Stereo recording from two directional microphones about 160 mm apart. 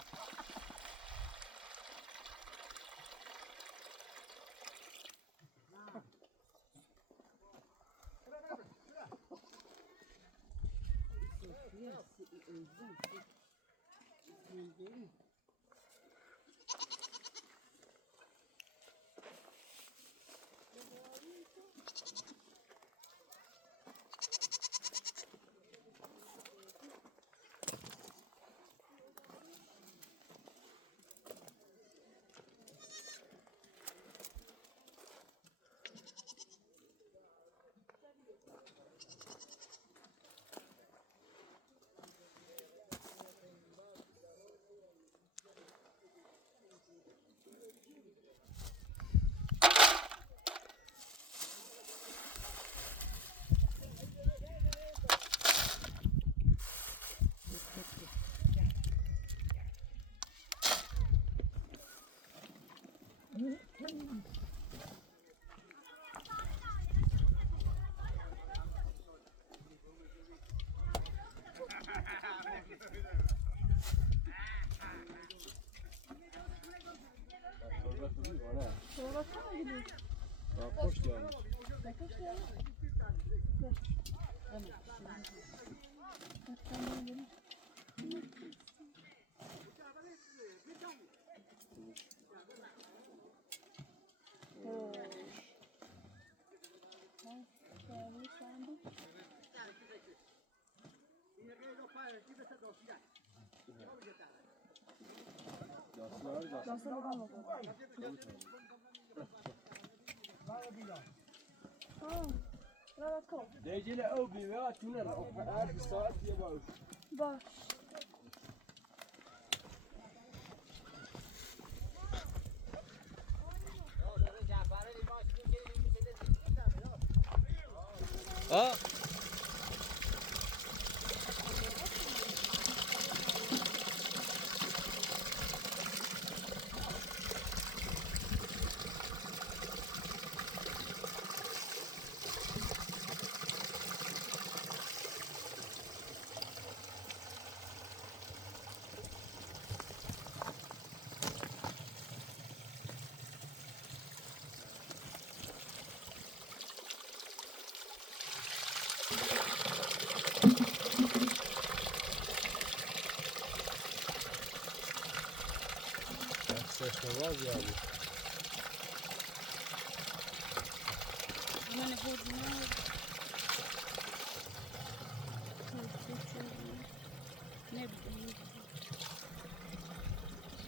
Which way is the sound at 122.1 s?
Centre (ahead or behind).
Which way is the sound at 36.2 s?
45° left (ahead or behind).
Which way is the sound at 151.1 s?
20° left (ahead or behind).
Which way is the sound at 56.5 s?
10° left (ahead or behind).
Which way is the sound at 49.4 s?
5° right (ahead or behind).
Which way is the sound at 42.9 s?
20° left (ahead or behind).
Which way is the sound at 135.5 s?
25° right (ahead or behind).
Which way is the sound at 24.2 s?
85° left.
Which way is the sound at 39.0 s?
55° left (ahead or behind).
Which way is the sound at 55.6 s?
5° right (ahead or behind).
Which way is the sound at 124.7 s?
30° right (ahead or behind).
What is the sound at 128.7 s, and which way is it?
Water, 25° right (ahead or behind).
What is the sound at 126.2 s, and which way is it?
Clip-clop, 5° right (ahead or behind).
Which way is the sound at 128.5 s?
Centre (ahead or behind).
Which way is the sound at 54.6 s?
5° right (ahead or behind).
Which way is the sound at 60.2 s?
5° right (ahead or behind).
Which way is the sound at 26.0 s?
20° right (ahead or behind).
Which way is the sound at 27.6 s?
10° right (ahead or behind).